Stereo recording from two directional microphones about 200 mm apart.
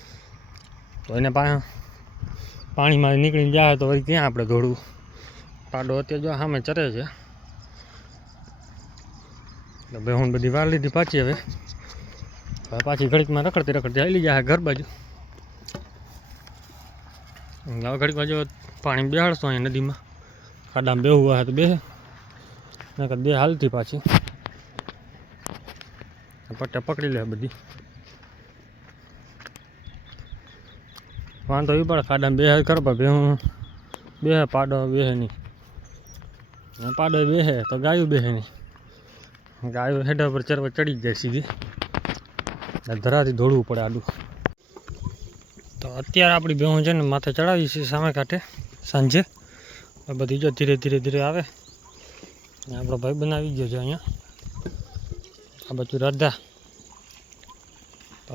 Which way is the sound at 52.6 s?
Centre (ahead or behind).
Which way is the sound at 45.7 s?
Centre (ahead or behind).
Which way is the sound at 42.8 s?
15° right (ahead or behind).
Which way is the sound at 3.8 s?
15° left (ahead or behind).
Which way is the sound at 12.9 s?
25° left (ahead or behind).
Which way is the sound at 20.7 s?
30° right (ahead or behind).